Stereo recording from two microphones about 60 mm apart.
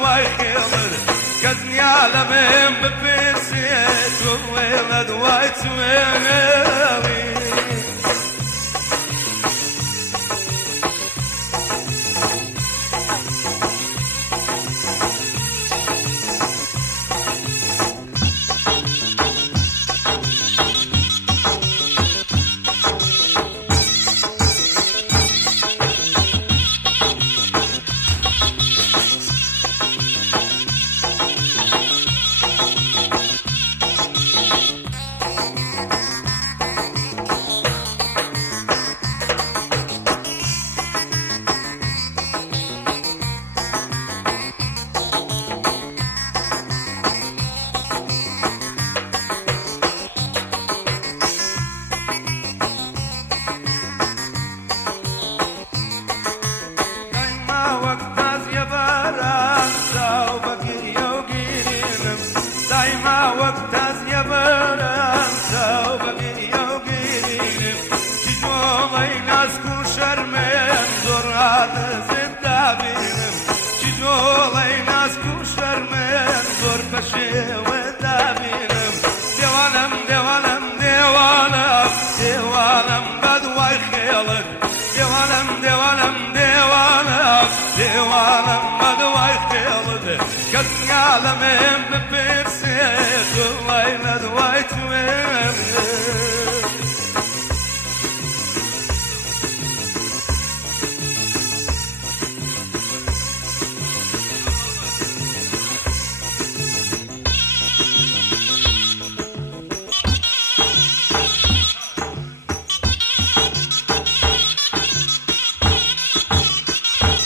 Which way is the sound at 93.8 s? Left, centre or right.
Left.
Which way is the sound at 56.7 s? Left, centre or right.
Left.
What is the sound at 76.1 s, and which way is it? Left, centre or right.
Music, left.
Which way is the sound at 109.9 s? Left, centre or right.
Left.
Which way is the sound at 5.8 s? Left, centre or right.
Left.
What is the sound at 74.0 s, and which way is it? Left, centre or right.
Music, left.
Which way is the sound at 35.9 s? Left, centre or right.
Left.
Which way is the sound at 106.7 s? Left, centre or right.
Left.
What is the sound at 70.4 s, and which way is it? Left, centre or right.
Music, left.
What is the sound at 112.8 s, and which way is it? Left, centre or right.
Music, left.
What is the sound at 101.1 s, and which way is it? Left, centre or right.
Music, left.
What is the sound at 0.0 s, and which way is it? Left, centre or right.
Music, left.